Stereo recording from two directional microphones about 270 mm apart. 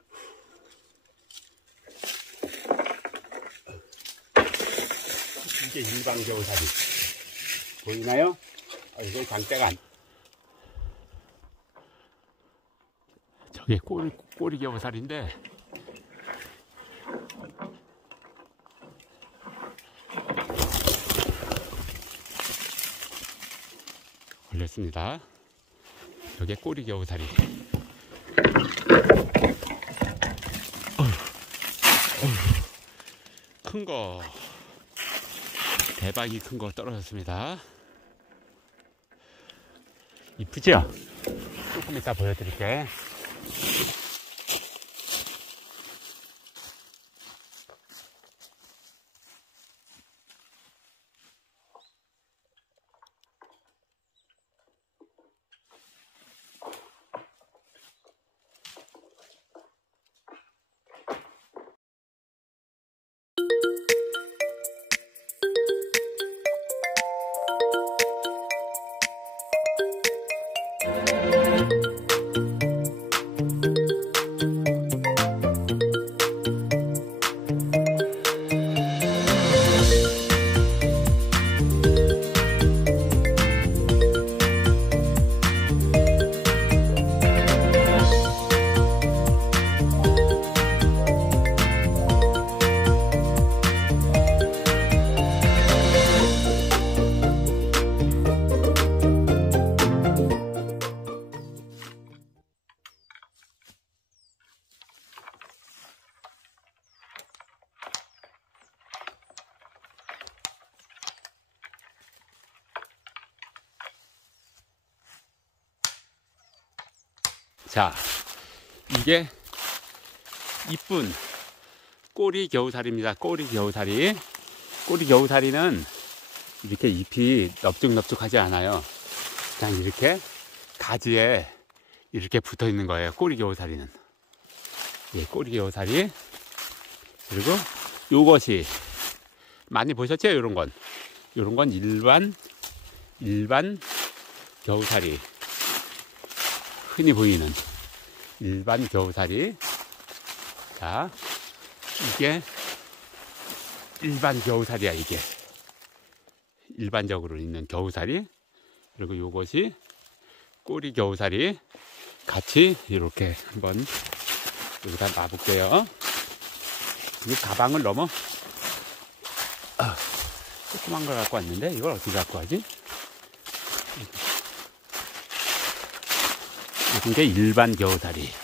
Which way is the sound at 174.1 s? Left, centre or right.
Centre.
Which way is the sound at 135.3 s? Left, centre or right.
Centre.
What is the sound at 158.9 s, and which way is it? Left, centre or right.
Speech, left.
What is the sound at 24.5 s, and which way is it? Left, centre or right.
Speech, centre.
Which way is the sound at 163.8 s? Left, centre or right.
Centre.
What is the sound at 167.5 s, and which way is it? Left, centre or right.
Speech, centre.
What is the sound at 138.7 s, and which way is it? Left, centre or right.
Zipper, centre.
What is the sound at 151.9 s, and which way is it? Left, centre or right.
Zipper, centre.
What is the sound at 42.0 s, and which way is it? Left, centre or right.
Speech, centre.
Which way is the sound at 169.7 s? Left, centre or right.
Centre.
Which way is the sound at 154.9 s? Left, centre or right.
Left.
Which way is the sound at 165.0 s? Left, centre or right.
Left.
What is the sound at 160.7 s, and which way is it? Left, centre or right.
Speech, centre.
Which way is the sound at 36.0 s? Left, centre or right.
Centre.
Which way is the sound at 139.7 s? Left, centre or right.
Centre.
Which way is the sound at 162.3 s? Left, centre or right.
Left.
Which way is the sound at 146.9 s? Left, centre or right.
Centre.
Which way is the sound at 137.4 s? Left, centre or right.
Centre.